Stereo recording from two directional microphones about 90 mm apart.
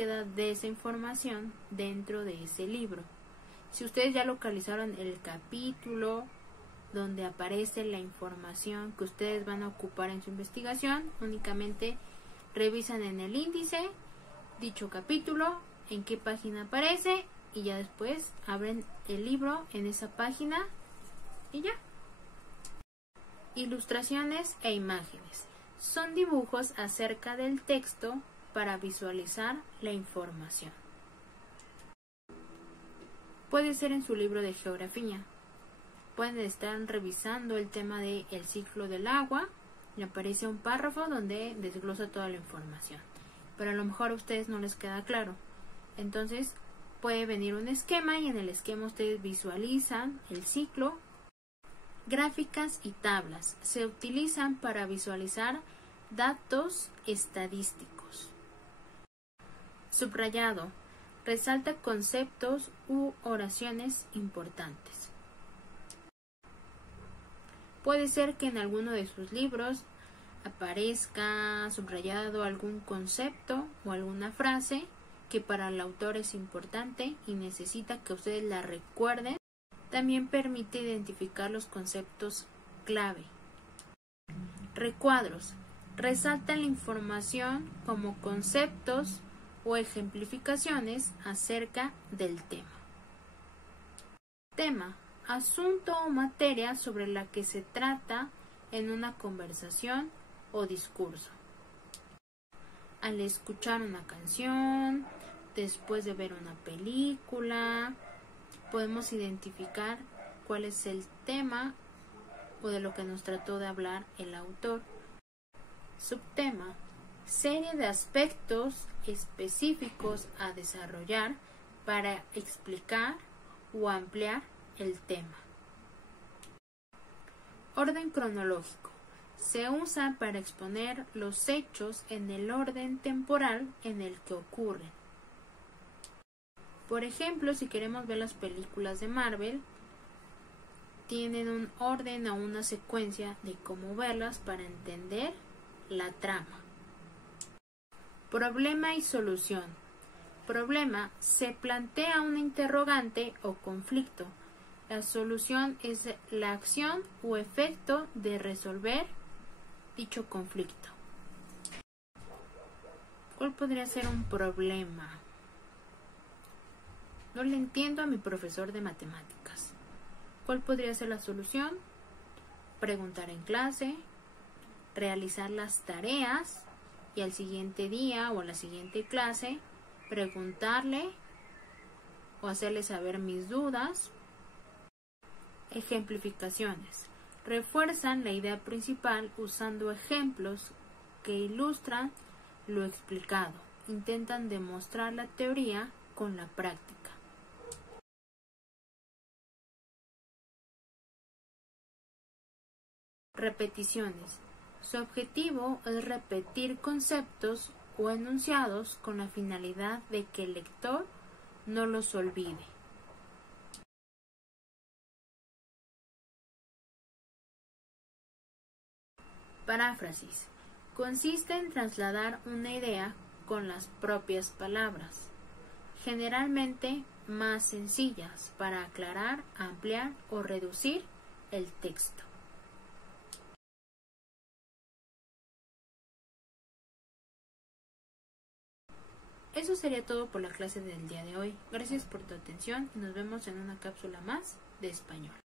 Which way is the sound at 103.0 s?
15° right (ahead or behind).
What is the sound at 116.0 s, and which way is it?
Speech, 10° right (ahead or behind).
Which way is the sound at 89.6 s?
5° right (ahead or behind).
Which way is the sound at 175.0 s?
10° right (ahead or behind).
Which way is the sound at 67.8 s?
10° right (ahead or behind).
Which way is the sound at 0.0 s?
15° right (ahead or behind).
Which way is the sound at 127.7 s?
5° right (ahead or behind).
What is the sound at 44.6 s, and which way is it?
A woman's voice, 15° right (ahead or behind).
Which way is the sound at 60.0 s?
15° right (ahead or behind).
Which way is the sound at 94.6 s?
15° right (ahead or behind).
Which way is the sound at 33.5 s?
20° right (ahead or behind).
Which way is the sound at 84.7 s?
5° right (ahead or behind).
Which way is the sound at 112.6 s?
5° right (ahead or behind).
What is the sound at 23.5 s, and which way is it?
A woman's voice, 15° right (ahead or behind).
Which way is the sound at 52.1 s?
5° right (ahead or behind).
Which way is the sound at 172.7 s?
10° right (ahead or behind).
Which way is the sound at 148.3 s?
15° right (ahead or behind).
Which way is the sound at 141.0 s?
5° right (ahead or behind).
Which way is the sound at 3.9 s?
15° right (ahead or behind).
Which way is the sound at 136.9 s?
5° right (ahead or behind).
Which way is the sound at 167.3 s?
10° right (ahead or behind).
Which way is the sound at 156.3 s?
15° right (ahead or behind).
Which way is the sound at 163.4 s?
10° right (ahead or behind).